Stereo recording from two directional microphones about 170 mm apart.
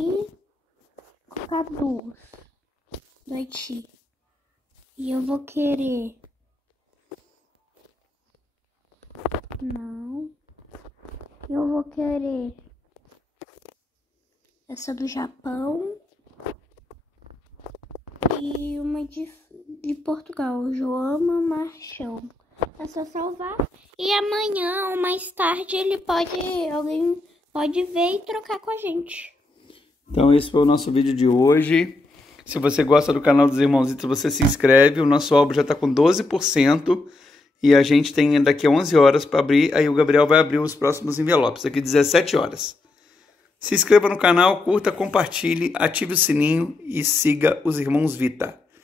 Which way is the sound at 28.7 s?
10° right (ahead or behind).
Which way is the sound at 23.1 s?
55° right (ahead or behind).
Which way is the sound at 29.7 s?
35° left (ahead or behind).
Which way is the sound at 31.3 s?
15° left (ahead or behind).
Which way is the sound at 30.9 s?
35° left (ahead or behind).